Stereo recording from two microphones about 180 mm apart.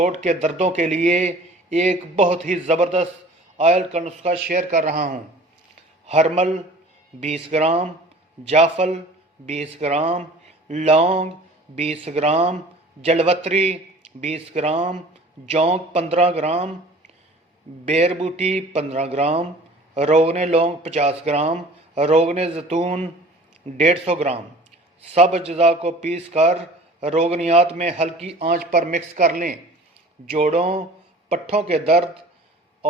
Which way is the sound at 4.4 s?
50° right (ahead or behind).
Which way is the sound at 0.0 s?
40° right (ahead or behind).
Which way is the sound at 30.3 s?
35° right (ahead or behind).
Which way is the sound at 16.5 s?
35° right (ahead or behind).